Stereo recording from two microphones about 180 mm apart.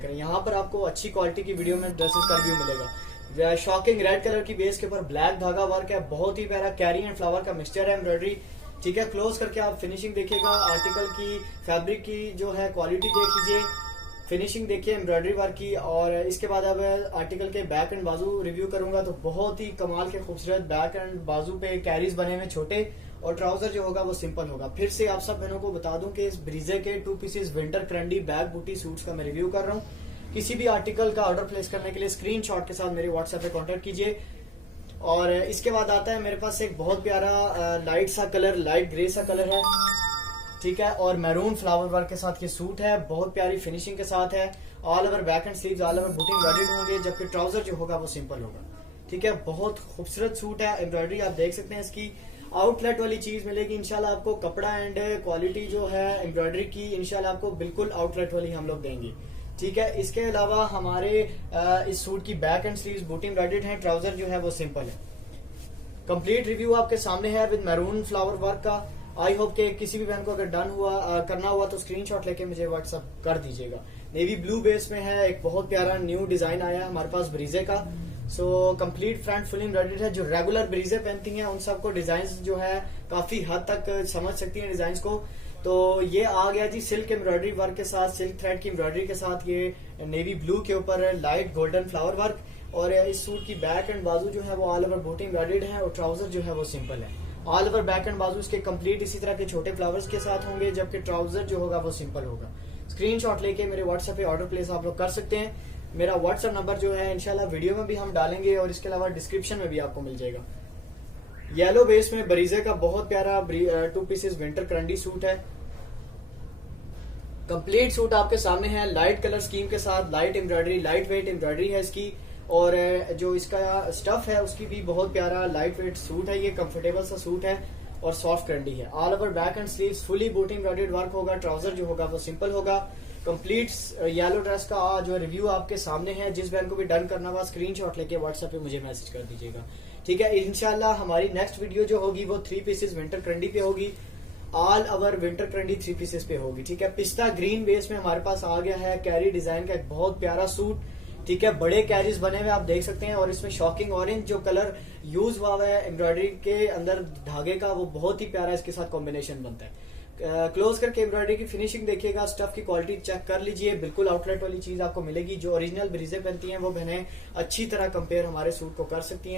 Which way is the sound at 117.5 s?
25° left (ahead or behind).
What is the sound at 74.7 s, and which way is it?
Speech, 45° left (ahead or behind).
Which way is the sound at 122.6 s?
35° left (ahead or behind).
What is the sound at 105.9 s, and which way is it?
Speech, 35° left (ahead or behind).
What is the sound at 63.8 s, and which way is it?
Speech, 45° left (ahead or behind).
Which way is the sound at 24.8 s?
40° left (ahead or behind).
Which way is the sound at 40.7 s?
30° left (ahead or behind).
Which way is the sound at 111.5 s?
40° left (ahead or behind).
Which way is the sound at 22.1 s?
25° left (ahead or behind).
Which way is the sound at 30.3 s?
30° left (ahead or behind).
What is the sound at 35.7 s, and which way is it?
Speech, 40° left (ahead or behind).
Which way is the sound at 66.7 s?
25° left (ahead or behind).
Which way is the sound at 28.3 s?
35° left (ahead or behind).